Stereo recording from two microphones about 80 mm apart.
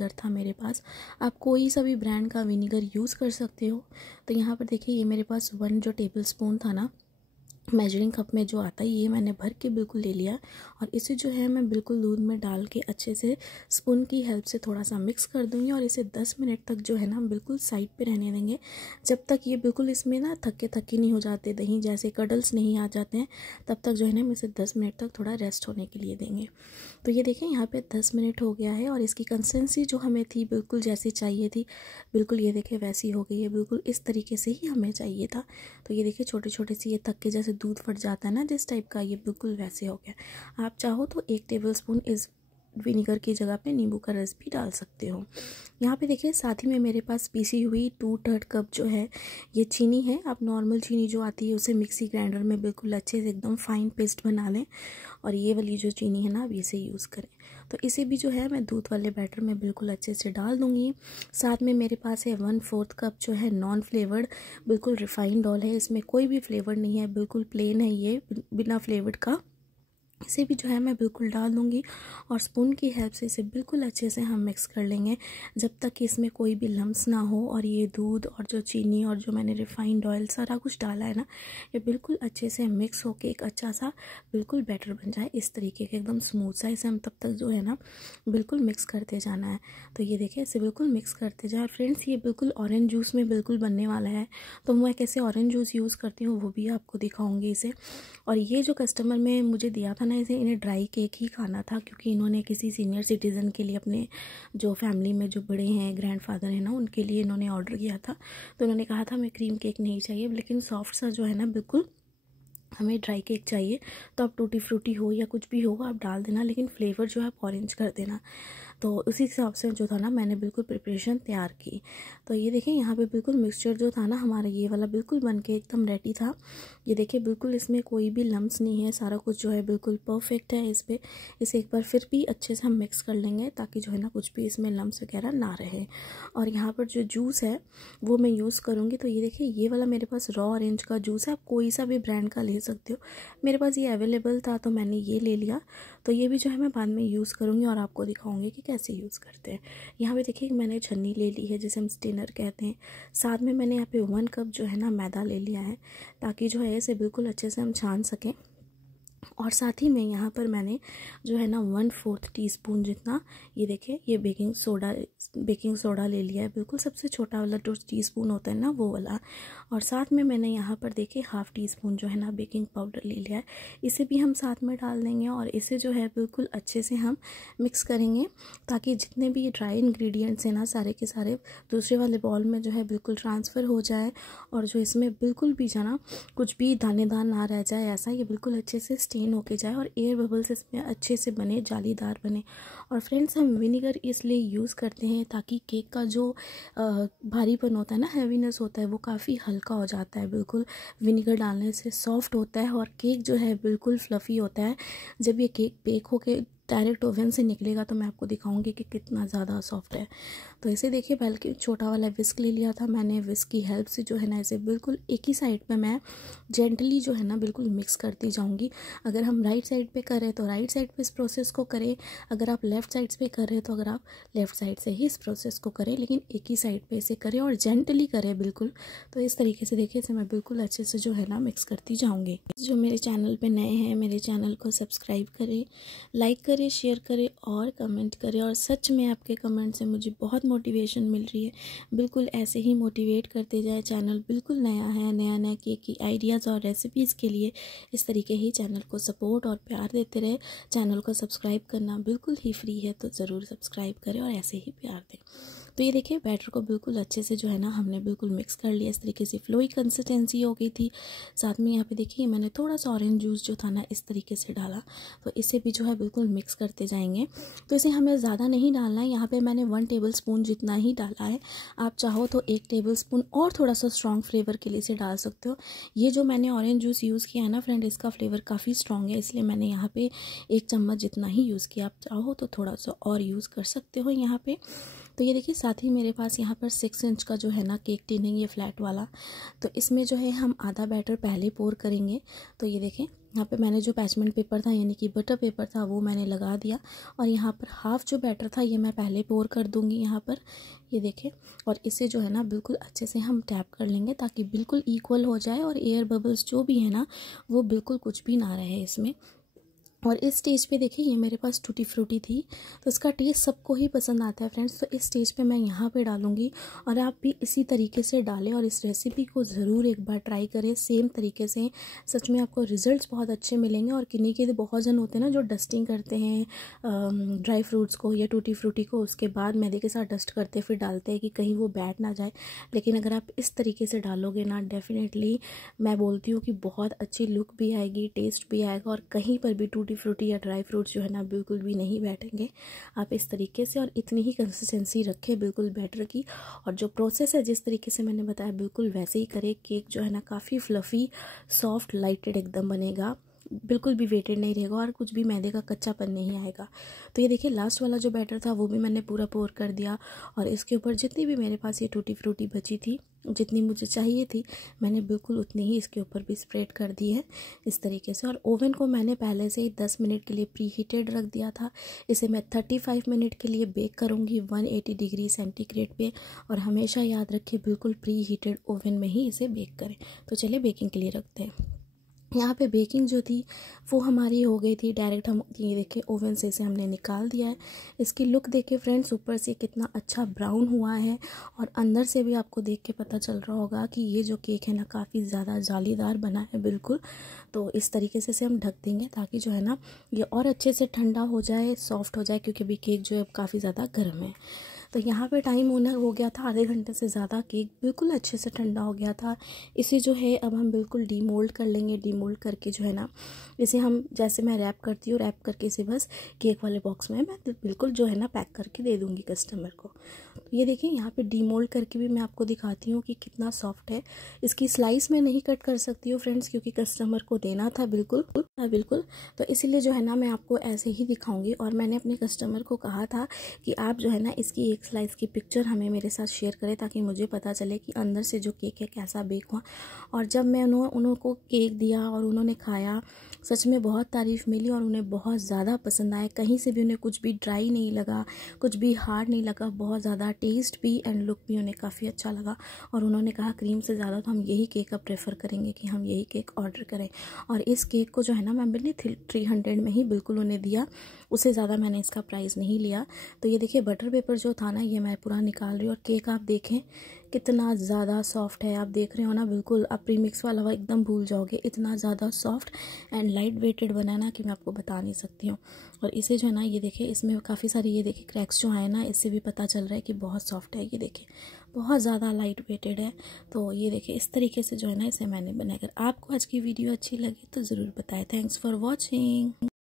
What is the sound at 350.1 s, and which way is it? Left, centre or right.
Speech, left.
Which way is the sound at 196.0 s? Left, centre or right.
Left.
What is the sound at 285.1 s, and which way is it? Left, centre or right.
Speech, left.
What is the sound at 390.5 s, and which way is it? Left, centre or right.
Speech, centre.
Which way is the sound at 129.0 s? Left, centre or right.
Left.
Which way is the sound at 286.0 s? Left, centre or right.
Left.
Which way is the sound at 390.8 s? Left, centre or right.
Left.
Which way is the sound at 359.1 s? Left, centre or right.
Left.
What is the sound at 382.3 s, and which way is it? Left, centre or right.
Speech, left.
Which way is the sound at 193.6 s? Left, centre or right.
Left.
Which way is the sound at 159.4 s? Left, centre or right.
Left.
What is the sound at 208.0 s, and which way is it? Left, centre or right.
A woman's voice, left.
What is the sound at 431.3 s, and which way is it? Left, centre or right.
Speech, left.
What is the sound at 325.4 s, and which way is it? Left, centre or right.
Speech, left.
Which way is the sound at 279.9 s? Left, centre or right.
Left.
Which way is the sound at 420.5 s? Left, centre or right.
Left.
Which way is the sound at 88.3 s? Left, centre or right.
Left.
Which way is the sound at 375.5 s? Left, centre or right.
Left.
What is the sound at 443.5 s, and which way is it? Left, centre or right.
Speech, left.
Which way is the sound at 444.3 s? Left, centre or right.
Left.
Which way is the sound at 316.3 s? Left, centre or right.
Left.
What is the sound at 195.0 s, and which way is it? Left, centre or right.
Speech, left.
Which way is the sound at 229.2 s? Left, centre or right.
Left.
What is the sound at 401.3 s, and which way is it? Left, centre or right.
Speech, left.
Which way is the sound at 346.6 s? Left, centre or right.
Centre.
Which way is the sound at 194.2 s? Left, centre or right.
Left.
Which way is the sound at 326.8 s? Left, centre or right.
Left.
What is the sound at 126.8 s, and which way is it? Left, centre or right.
Speech, left.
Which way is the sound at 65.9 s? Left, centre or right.
Left.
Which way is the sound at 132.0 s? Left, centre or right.
Left.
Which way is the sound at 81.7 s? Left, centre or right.
Left.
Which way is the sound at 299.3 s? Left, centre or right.
Left.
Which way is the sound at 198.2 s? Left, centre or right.
Left.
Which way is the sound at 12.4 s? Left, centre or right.
Left.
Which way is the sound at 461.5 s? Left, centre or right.
Left.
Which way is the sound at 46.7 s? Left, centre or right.
Left.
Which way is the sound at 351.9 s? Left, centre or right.
Left.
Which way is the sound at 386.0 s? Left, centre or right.
Left.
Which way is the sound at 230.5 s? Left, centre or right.
Left.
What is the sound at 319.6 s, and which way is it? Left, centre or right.
Speech, left.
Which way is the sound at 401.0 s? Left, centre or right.
Left.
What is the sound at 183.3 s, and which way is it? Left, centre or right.
Speech, left.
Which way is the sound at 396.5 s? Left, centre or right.
Left.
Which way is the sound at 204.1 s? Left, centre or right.
Left.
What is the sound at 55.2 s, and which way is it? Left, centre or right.
Speech, left.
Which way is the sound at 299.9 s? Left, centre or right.
Left.